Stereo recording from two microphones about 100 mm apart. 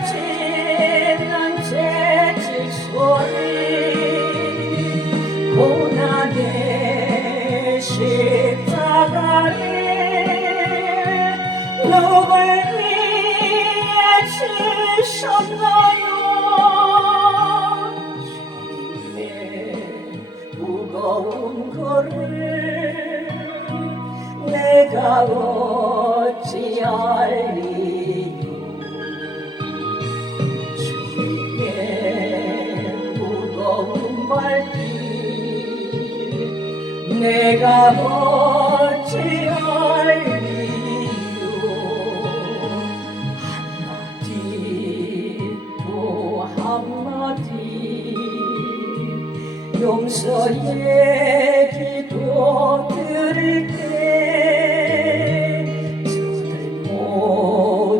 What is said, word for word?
고난의 십자가를 누굴 위해 지셨나요? 주님의 무거운 거를 내가 어찌 알리요? 주님의 무거운 발길 내가 어찌 알리요? 한마디 또 한마디 용서의 기도 드릴 때 저들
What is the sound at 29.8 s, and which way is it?
Music, 50° right (ahead or behind).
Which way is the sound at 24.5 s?
35° right (ahead or behind).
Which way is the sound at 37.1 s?
35° right (ahead or behind).